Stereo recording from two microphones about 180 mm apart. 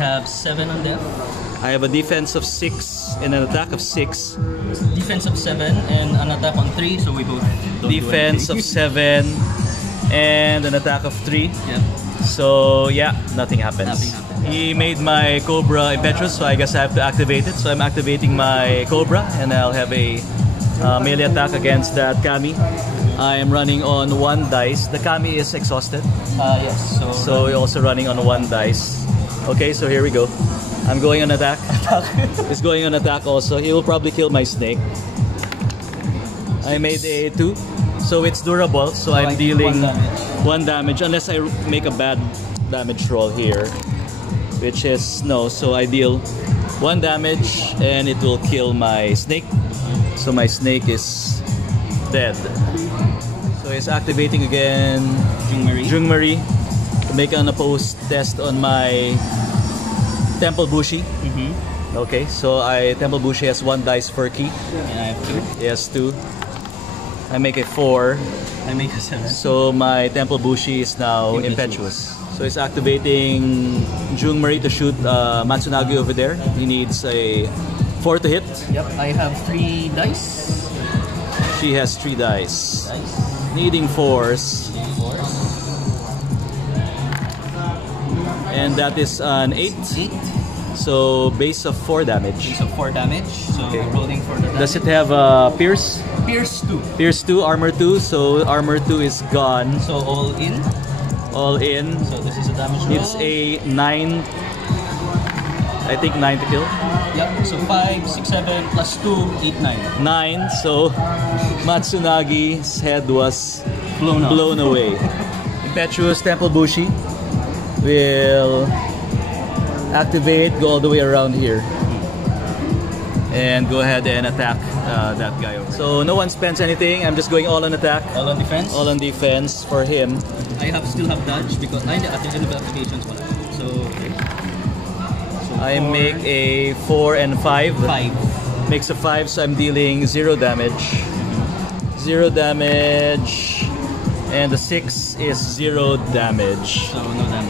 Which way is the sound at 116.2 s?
15° right (ahead or behind).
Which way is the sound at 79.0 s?
45° right (ahead or behind).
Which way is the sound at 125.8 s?
15° left (ahead or behind).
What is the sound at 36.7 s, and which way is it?
Speech, 15° left (ahead or behind).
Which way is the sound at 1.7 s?
55° left (ahead or behind).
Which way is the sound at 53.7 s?
15° left (ahead or behind).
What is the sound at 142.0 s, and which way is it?
Speech, 20° left (ahead or behind).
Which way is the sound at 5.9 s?
30° right (ahead or behind).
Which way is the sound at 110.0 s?
25° left (ahead or behind).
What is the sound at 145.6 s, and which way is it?
Speech, 35° left (ahead or behind).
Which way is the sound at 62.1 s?
15° left (ahead or behind).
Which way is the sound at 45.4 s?
40° left (ahead or behind).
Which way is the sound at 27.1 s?
15° left (ahead or behind).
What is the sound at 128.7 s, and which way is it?
Speech, 35° left (ahead or behind).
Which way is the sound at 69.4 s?
20° left (ahead or behind).